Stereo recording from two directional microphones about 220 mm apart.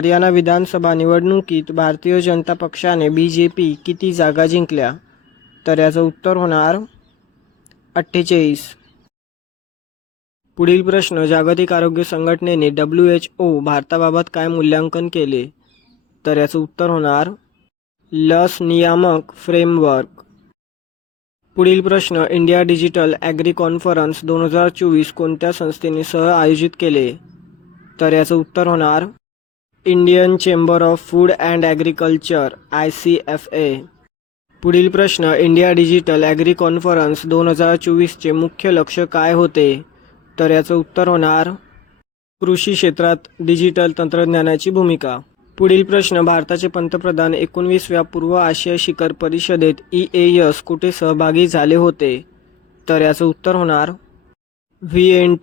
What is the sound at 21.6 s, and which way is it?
Speech, 35° left (ahead or behind).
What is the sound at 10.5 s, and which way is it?
A man's voice, 35° left (ahead or behind).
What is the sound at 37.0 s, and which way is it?
Speech, 35° left (ahead or behind).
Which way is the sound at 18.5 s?
35° left (ahead or behind).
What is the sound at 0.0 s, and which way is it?
A man's voice, 35° left (ahead or behind).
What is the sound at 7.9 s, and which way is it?
A man's voice, 30° left (ahead or behind).